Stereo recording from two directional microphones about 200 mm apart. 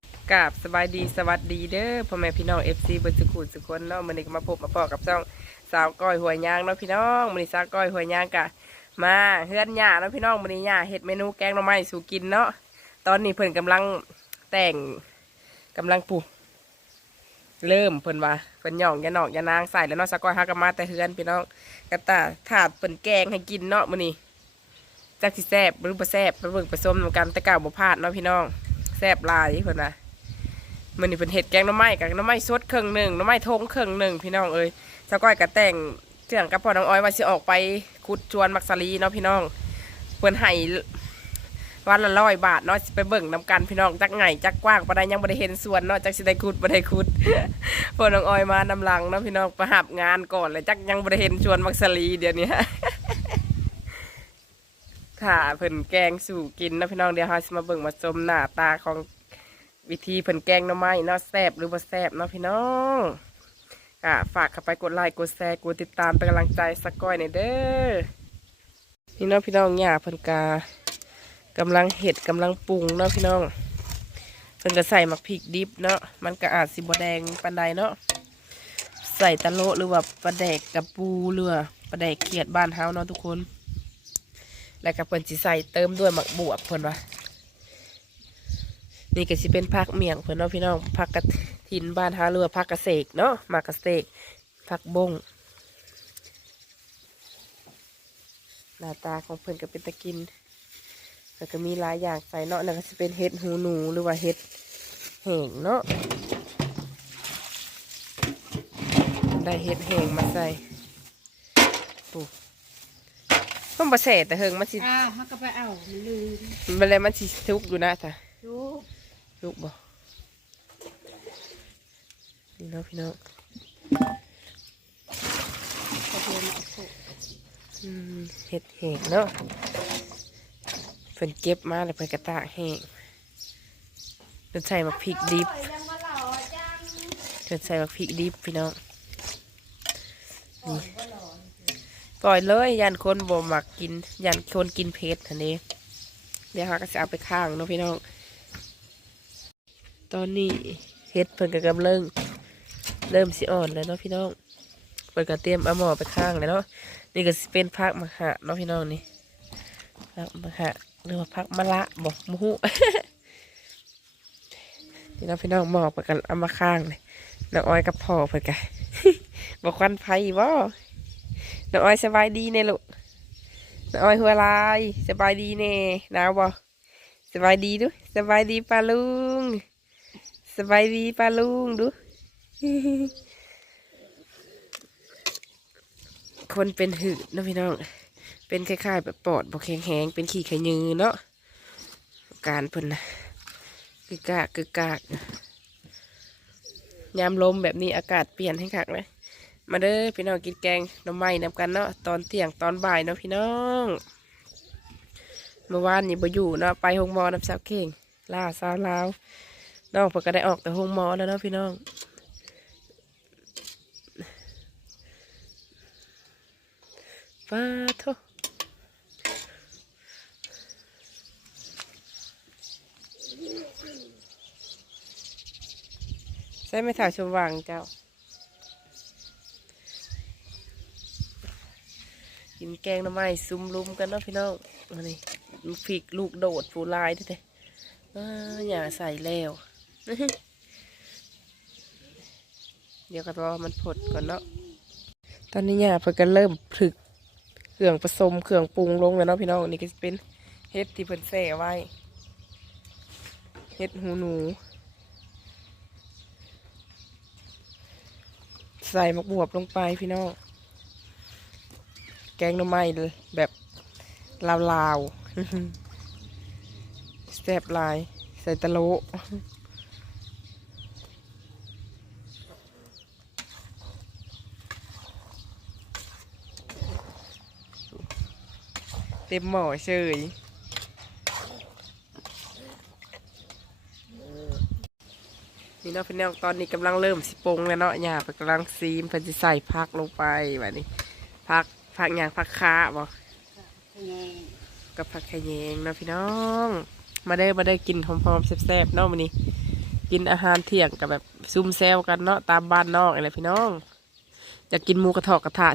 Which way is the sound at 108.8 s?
30° right (ahead or behind).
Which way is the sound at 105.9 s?
40° right (ahead or behind).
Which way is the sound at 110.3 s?
5° right (ahead or behind).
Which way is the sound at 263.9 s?
Centre (ahead or behind).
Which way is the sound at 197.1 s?
5° left (ahead or behind).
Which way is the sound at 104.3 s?
45° right (ahead or behind).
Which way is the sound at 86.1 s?
15° left (ahead or behind).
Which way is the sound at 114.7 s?
45° right (ahead or behind).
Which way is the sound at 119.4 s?
15° left (ahead or behind).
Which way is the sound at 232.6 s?
5° right (ahead or behind).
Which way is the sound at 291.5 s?
10° right (ahead or behind).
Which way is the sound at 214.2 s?
10° right (ahead or behind).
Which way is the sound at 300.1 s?
25° right (ahead or behind).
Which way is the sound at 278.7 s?
25° right (ahead or behind).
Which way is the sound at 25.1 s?
5° right (ahead or behind).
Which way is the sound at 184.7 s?
20° left (ahead or behind).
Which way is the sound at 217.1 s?
10° right (ahead or behind).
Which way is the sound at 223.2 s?
50° right (ahead or behind).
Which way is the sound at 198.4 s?
Centre (ahead or behind).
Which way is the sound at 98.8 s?
15° right (ahead or behind).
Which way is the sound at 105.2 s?
15° right (ahead or behind).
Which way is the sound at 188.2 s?
5° right (ahead or behind).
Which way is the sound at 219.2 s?
55° right (ahead or behind).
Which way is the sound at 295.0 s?
5° left (ahead or behind).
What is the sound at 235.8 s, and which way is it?
Speech, 5° right (ahead or behind).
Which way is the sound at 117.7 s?
Centre (ahead or behind).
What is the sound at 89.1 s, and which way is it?
Speech, centre (ahead or behind).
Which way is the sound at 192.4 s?
5° left (ahead or behind).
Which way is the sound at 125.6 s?
35° right (ahead or behind).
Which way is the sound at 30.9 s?
Centre (ahead or behind).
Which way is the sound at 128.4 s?
10° right (ahead or behind).